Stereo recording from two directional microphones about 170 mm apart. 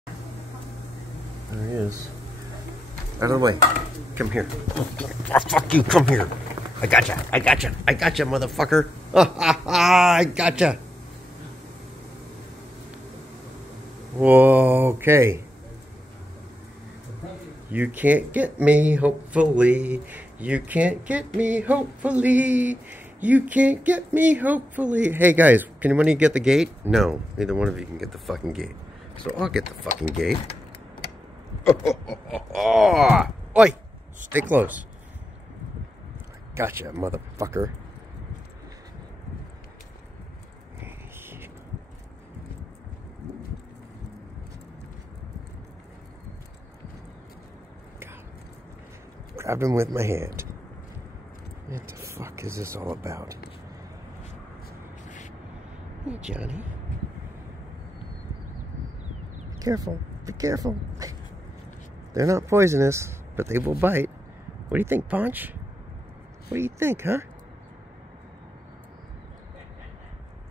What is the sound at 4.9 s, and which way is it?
Speech, 10° left (ahead or behind).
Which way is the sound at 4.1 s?
10° right (ahead or behind).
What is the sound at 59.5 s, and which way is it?
Speech, 20° right (ahead or behind).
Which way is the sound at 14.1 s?
10° right (ahead or behind).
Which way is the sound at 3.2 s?
20° right (ahead or behind).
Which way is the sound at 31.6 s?
15° left (ahead or behind).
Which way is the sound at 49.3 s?
15° right (ahead or behind).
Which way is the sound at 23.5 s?
10° right (ahead or behind).